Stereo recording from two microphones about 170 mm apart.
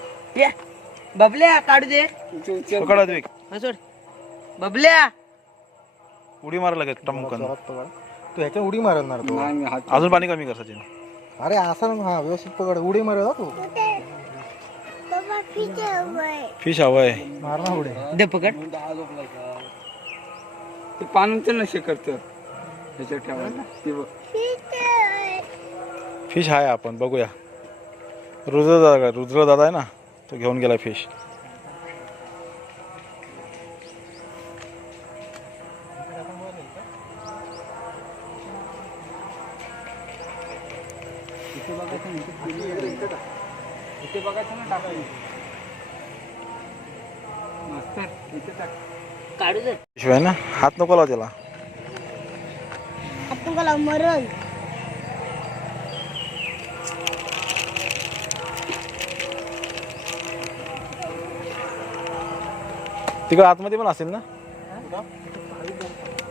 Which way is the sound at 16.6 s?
5° left (ahead or behind).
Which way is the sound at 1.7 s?
25° right (ahead or behind).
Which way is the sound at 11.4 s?
35° left (ahead or behind).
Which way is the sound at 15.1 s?
30° right (ahead or behind).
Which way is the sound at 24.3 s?
45° right (ahead or behind).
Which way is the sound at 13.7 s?
55° right (ahead or behind).